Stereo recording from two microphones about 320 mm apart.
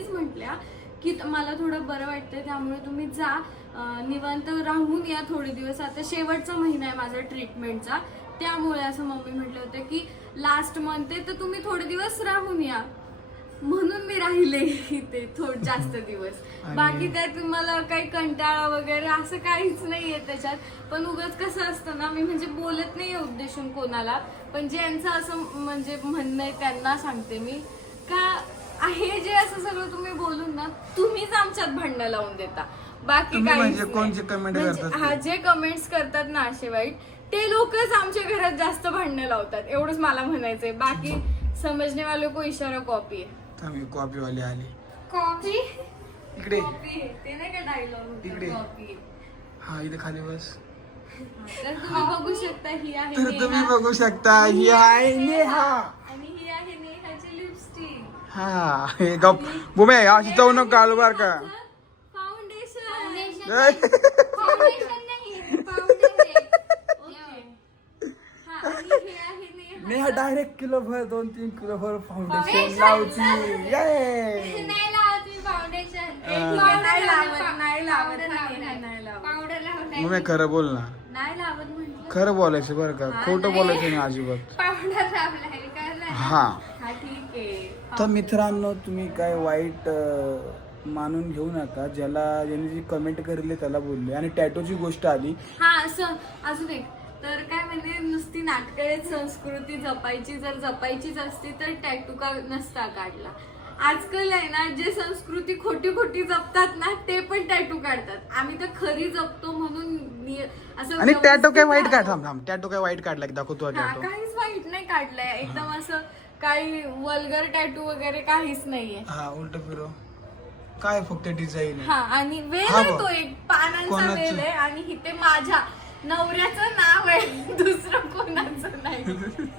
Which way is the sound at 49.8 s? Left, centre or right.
Centre.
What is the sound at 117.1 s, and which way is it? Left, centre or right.
A woman's voice, centre.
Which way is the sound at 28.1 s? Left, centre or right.
Centre.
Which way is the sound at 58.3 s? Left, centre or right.
Centre.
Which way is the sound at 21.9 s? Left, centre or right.
Centre.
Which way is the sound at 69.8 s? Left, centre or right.
Right.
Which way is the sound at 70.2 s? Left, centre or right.
Centre.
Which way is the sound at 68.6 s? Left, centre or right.
Centre.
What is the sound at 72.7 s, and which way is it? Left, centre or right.
A man's voice, centre.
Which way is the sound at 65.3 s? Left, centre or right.
Centre.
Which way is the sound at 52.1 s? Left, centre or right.
Centre.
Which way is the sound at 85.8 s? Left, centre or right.
Centre.